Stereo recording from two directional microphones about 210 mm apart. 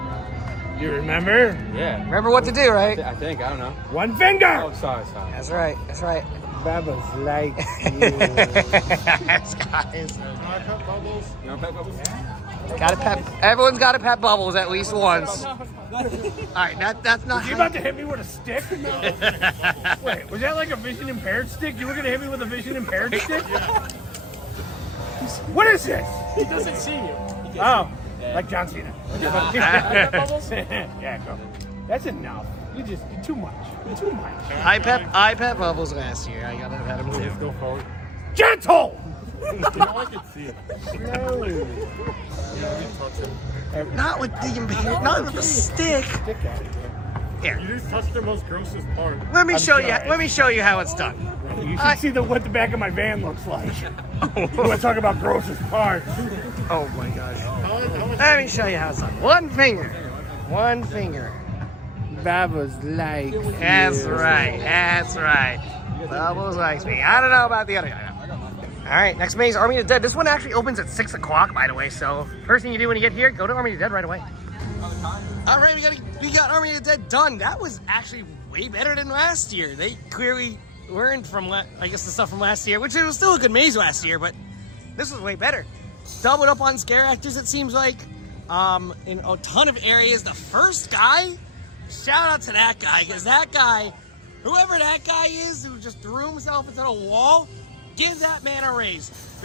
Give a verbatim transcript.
You remember? Yeah. Remember what to do, right? I, th- I think. I don't know. One finger. Oh, sorry, sorry. That's right. That's right. Bubbles like you. This guy is. Can I pet Bubbles? You want pet Bubbles? Yeah. Got to pet. Everyone's got to pet Bubbles at least once. All right, that that's not. Were you about to hit me with a stick? No. Wait, was that like a vision impaired stick? You were gonna hit me with a vision impaired stick? Yeah. What is this? He doesn't see you. Oh, yeah. Like John Cena. Yeah, Bubbles? Yeah, go. That's enough. You just you're too much. You're too much. I pet I pet Bubbles last year. I gotta pet him too. Let's go forward. Gentle. Now I can see it. Really? Not with the impaired, not with the stick. Stick out of here. You just touched the most grossest part. Let me I'm show sorry. you. Let me show you how it's done. You should I, see the what the back of my van looks like. Oh. You want to talk about grossest parts? Oh my gosh. Oh. Let me show you how it's done. One finger. One finger. Bubbles likes me. That's right. That's right. Bubbles likes me. I don't know about the other guy. All right, next maze, Army of the Dead. This one actually opens at six o'clock, by the way. So first thing you do when you get here, go to Army of the Dead right away. All right, we got we got Army of the Dead done. That was actually way better than last year. They clearly learned from, la- I guess, the stuff from last year, which it was still a good maze last year, but this was way better. Doubled up on scare actors, it seems like, um, in a ton of areas. The first guy, shout out to that guy, because that guy, whoever that guy is who just threw himself into the wall, give that man a raise.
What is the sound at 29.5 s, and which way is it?
Speech, centre (ahead or behind).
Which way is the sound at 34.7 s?
5° left (ahead or behind).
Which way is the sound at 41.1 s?
5° left (ahead or behind).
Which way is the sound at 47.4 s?
5° left (ahead or behind).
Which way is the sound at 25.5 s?
10° left (ahead or behind).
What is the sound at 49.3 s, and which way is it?
A man's voice, 5° left (ahead or behind).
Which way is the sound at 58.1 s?
10° left (ahead or behind).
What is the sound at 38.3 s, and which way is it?
Speech, centre (ahead or behind).